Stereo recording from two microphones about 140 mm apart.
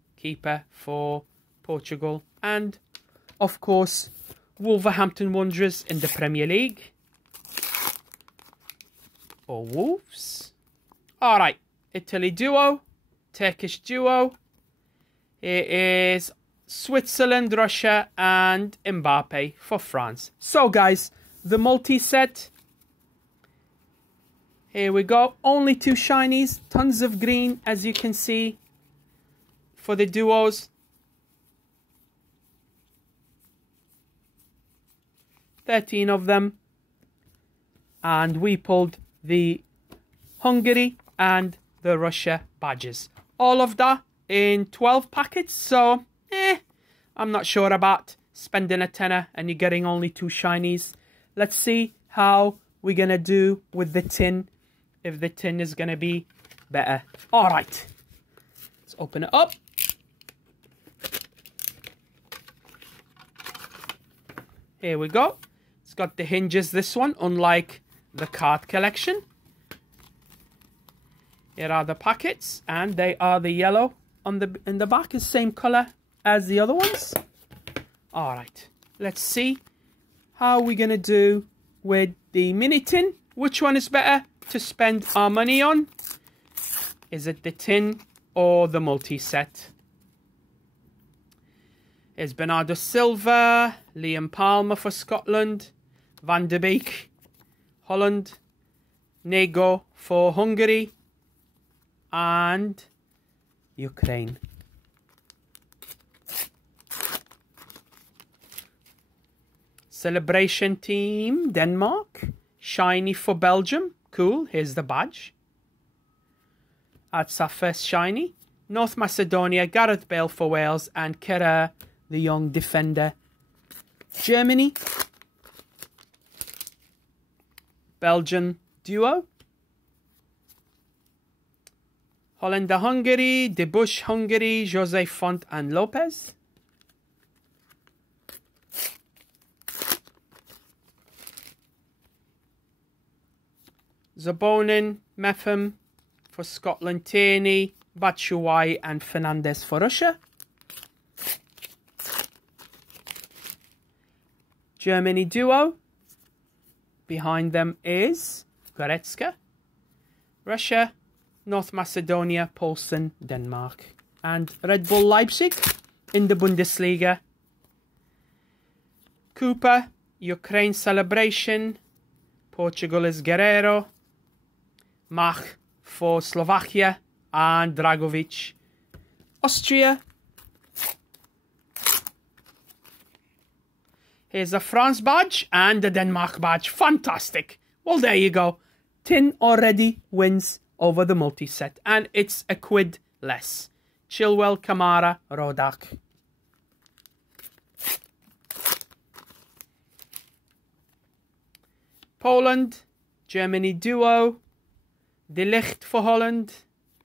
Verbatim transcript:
keeper for Portugal. And, of course, Wolverhampton Wanderers in the Premier League. Or Wolves. Alright, Italy duo, Turkish duo. It is Switzerland, Russia, and Mbappe for France. So, guys, the multi-set. Here we go. Only two shinies. Tons of green, as you can see, for the duos. thirteen of them. And we pulled the Hungary and the Russia badges. All of that in twelve packets. So, eh, I'm not sure about spending a tenner and you're getting only two shinies. Let's see how we're going to do with the tin. If the tin is going to be better. Alright. Let's open it up. Here we go. It's got the hinges, this one, unlike the card collection. Here are the packets, and they are the yellow on the in the back is same color as the other ones. Alright. Let's see how we're going to do with the mini tin. Which one is better to spend our money on? Is it the tin or the multi-set? There's Bernardo Silva, Liam Palmer for Scotland, Van de Beek, Holland, Nego for Hungary, and Ukraine. Celebration team, Denmark. Shiny for Belgium. Cool. Here's the badge. That's our first shiny. North Macedonia, Gareth Bale for Wales, and Kehrer, the young defender. Germany. Belgian duo. Hollander Hungary, De Bush Hungary, Jose Font and Lopez. Zabonin, Mepham for Scotland, Tierney, Batshuayi and Fernandez for Russia. Germany duo. Behind them is Goretzka. Russia, North Macedonia, Poulsen, Denmark. And Red Bull Leipzig in the Bundesliga. Cooper, Ukraine Celebration. Portugal is Guerrero. Mach for Slovakia. And Dragovic. Austria. Here's a France badge and the Denmark badge. Fantastic. Well, there you go. Tin already wins over the multi-set. And it's a quid less. Chilwell, Kamara, Rodak. Poland, Germany duo. De Ligt for Holland.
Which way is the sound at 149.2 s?
20° left (ahead or behind).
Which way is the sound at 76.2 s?
15° left (ahead or behind).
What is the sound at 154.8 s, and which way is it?
Speech, 15° left (ahead or behind).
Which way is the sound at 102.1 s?
Centre (ahead or behind).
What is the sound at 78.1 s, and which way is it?
Speech, 10° left (ahead or behind).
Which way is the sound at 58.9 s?
40° left (ahead or behind).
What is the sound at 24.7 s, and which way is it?
Speech, 5° left (ahead or behind).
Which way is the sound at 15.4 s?
Centre (ahead or behind).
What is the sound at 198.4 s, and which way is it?
Scissors, 15° left (ahead or behind).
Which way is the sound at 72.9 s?
10° right (ahead or behind).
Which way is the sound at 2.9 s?
15° left (ahead or behind).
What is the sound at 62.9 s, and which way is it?
Camera, 5° left (ahead or behind).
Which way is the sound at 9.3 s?
5° left (ahead or behind).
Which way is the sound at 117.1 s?
5° left (ahead or behind).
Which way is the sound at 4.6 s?
10° left (ahead or behind).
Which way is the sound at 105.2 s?
15° left (ahead or behind).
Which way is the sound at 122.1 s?
30° left (ahead or behind).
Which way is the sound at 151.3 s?
5° right (ahead or behind).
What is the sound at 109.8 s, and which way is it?
Speech, centre (ahead or behind).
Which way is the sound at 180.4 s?
15° left (ahead or behind).